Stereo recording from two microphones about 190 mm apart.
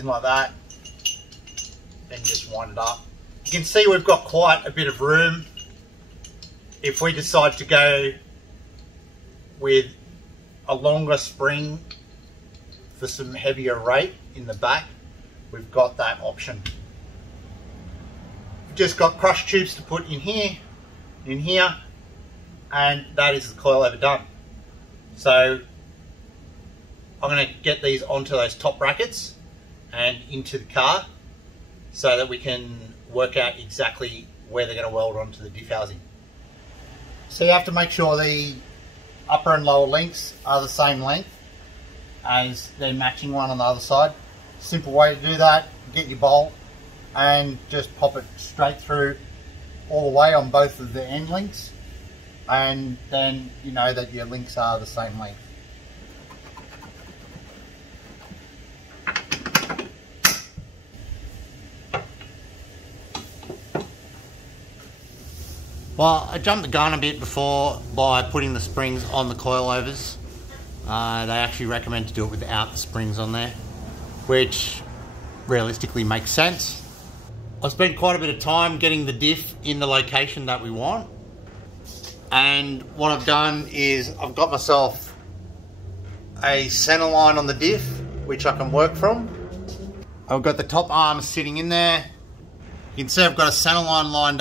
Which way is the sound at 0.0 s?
5° right (ahead or behind).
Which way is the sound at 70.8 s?
5° left (ahead or behind).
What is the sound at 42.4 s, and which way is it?
A man's voice, 15° left (ahead or behind).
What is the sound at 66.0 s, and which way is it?
Speech, 5° left (ahead or behind).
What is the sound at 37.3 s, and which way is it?
Speech, 20° left (ahead or behind).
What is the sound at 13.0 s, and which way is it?
Speech, 5° right (ahead or behind).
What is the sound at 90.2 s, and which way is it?
Speech, 5° left (ahead or behind).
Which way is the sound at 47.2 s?
15° left (ahead or behind).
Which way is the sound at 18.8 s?
Centre (ahead or behind).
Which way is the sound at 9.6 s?
5° right (ahead or behind).